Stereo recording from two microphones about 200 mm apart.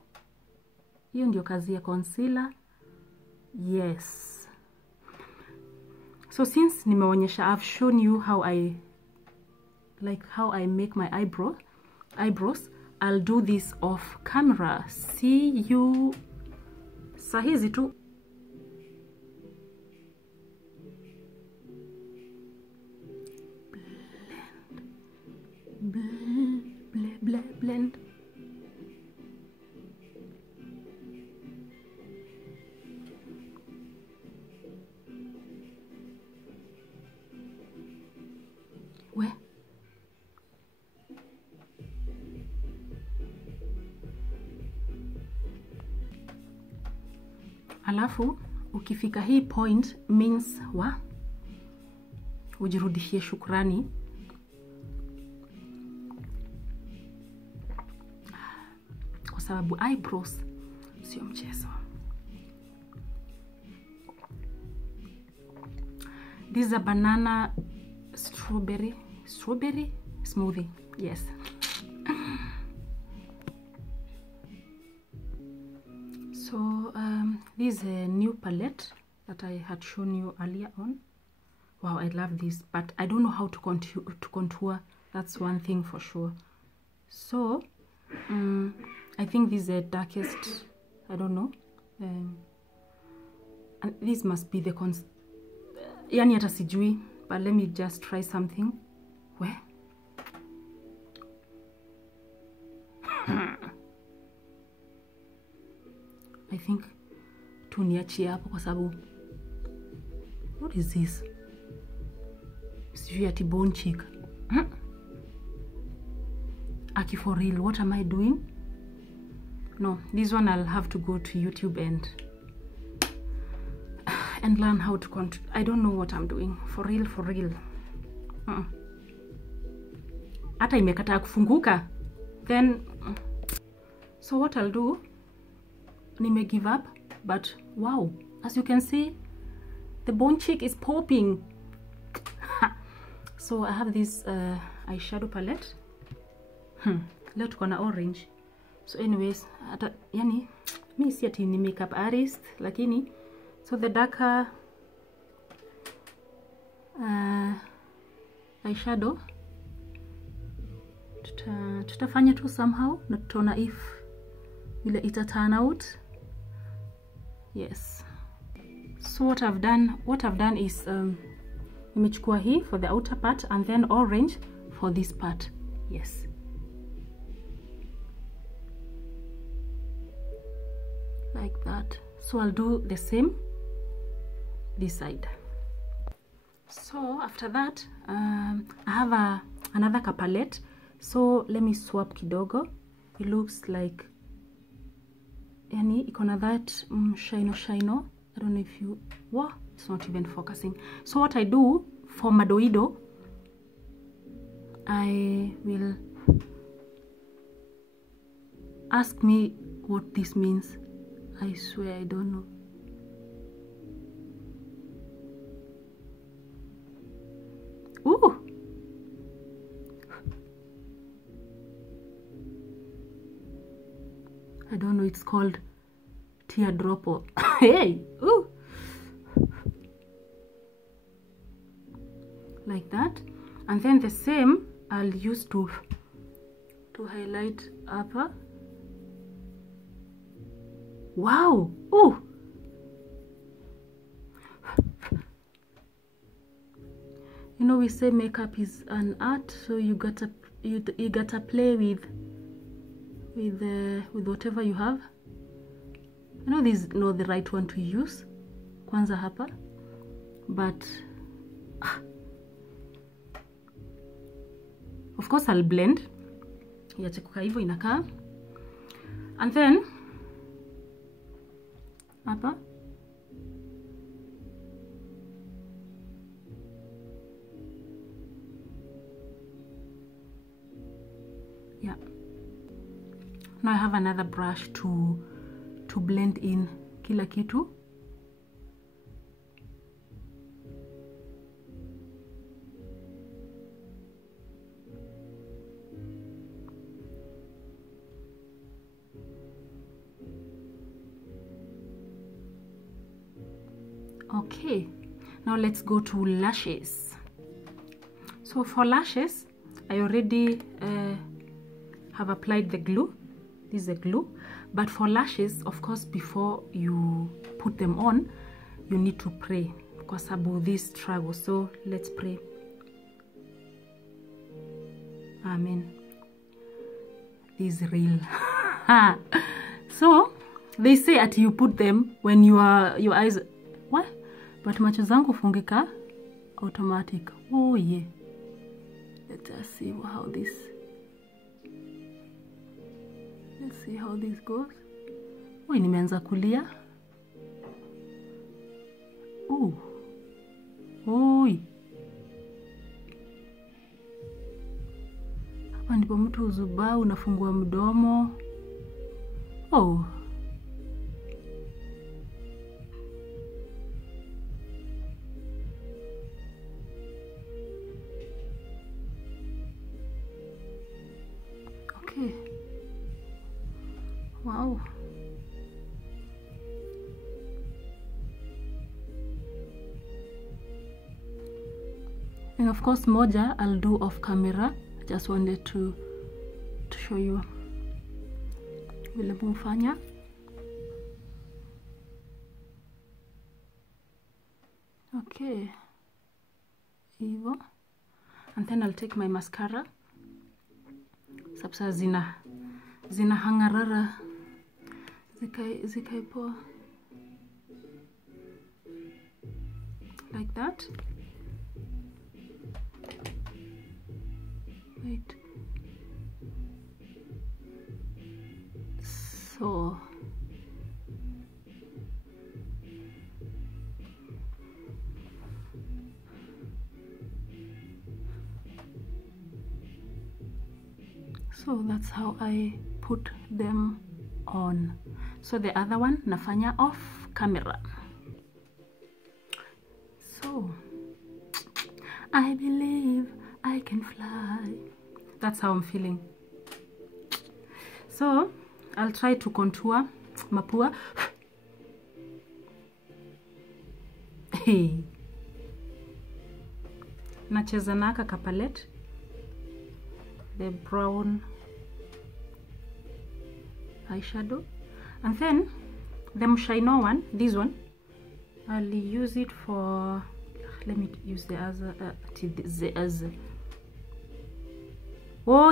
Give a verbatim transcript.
Hiyo ndio kazi ya concealer. Yes. So since nimeonyesha, I've shown you how I like how I make my eyebrow eyebrows, I'll do this off camera. See you sahizi tu. Blend, blend, blend, blend. Where? Alafu ukifika hii point means wa ujirudishie shukrani. Kwa sababu eyebrows sio mchezo. This is a banana strawberry strawberry smoothie. Yes. So um, this is a new palette that I had shown you earlier on. Wow, I love this, but I don't know how to contour. To contour. That's one thing for sure. So um, I think this is the darkest. I don't know. Um, and this must be the cons. Yani hata sijui. But let me just try something. Where? I think tuniachie hapo kwa sababu. What is this? Sijui ati bone cheek. Aki, for real, what am I doing? No, this one I'll have to go to YouTube and and learn how to control. I don't know what I'm doing. For real, for real. Uh-uh. Hata imekata kufunguka. Then, so what I'll do, nime give up. But wow, as you can see, the bone cheek is popping. So I have this uh, eyeshadow palette. Hmm. Leo tuko na orange. So anyways, ata, yani, mi si ati ni makeup artist, lakini, so the darker uh, eyeshadow, tuta, tutafanya tu somehow, na tutaona if ile ita turn out. Yes. So what I've done, what I've done is um, nimechukua hii for the outer part and then orange for this part. Yes. Like that. So I'll do the same this side. So after that, um, I have a another palette. So let me swap kidogo. It looks like yani ikona that um, shino shino. I don't know if you, what? It's not even focusing. So what I do for madoido, I will ask me what this means. I swear I don't know. Ooh! I don't know, it's called teardrop. Hey! Ooh! Like that. And then the same I'll use to to highlight upper. Wow! Oh! You know, we say makeup is an art, so you gotta you, you gotta play with with uh, with whatever you have. I know this is not the right one to use, kwanza hapa, but ah, of course I'll blend. Iache kukaa hivyo inakaa. And then hapa yeah. Now I have another brush to to blend in kila kitu. Okay, now let's go to lashes. So for lashes, I already uh, have applied the glue. This is the glue. But for lashes, of course, before you put them on, you need to pray, because about this struggle. So let's pray. Amen. This is real. So they say that you put them when you are your eyes. What? But macho zangu fungika automatic. Oh yeah. Let's just see how this. Let's see how this goes. Oh, nimeanza kulia. Oh. Oi. Hapa ndipo mtu uzubaa unafungua mdomo. Oh. Okay. Wow. And of course moja I'll do off camera. I just wanted to to show you vile mufanya. Okay. Hivyo. And then I'll take my mascara. Sapsa zina zina hangarara zikai zikai poa like that. Wait. So So that's how I put them on. So the other one nafanya off camera. So I believe I can fly. That's how I'm feeling. So I'll try to contour mapua. Hey. Nacheza na aka palette. The brown eyeshadow, and then the Mushino one, this one, I'll use it for, let me use the other uh, the other. Oh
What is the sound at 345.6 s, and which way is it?
Speech, 10° left (ahead or behind).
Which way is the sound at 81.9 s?
Centre (ahead or behind).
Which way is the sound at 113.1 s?
5° left (ahead or behind).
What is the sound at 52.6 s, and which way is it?
A woman's voice, 5° left (ahead or behind).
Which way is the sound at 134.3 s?
Centre (ahead or behind).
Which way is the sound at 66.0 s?
Centre (ahead or behind).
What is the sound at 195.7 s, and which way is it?
Speech, 10° right (ahead or behind).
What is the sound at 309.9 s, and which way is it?
Speech, centre (ahead or behind).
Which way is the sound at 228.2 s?
10° left (ahead or behind).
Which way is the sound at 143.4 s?
5° right (ahead or behind).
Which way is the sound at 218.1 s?
5° left (ahead or behind).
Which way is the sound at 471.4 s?
5° left (ahead or behind).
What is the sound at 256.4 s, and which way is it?
A woman's voice, centre (ahead or behind).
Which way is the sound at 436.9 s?
Centre (ahead or behind).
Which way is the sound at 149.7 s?
50° left (ahead or behind).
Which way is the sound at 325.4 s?
Centre (ahead or behind).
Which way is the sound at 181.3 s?
10° left (ahead or behind).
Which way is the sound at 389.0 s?
10° left (ahead or behind).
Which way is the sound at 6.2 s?
5° left (ahead or behind).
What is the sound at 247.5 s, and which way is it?
A woman's voice, centre (ahead or behind).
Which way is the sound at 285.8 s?
10° left (ahead or behind).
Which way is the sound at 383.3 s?
5° left (ahead or behind).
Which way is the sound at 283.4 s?
5° left (ahead or behind).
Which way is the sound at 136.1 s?
5° left (ahead or behind).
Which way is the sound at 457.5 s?
Centre (ahead or behind).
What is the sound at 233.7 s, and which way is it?
A woman's voice, centre (ahead or behind).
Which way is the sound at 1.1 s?
10° left (ahead or behind).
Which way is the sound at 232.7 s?
10° left (ahead or behind).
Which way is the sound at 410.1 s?
5° left (ahead or behind).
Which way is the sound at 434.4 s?
35° left (ahead or behind).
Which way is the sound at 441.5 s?
10° left (ahead or behind).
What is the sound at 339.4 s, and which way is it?
Speech, 10° left (ahead or behind).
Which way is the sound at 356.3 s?
15° left (ahead or behind).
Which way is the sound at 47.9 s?
5° left (ahead or behind).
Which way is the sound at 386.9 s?
5° left (ahead or behind).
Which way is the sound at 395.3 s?
5° left (ahead or behind).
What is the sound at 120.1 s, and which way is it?
Speech, centre (ahead or behind).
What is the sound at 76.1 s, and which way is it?
Speech, centre (ahead or behind).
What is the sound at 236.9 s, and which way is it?
Speech, 5° left (ahead or behind).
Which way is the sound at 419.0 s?
Centre (ahead or behind).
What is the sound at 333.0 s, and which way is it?
Speech, 5° left (ahead or behind).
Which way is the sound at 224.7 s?
15° left (ahead or behind).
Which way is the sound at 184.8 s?
Centre (ahead or behind).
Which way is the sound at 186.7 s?
Centre (ahead or behind).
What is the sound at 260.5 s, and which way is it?
Speech, 10° left (ahead or behind).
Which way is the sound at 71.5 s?
Centre (ahead or behind).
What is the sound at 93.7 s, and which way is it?
Speech, centre (ahead or behind).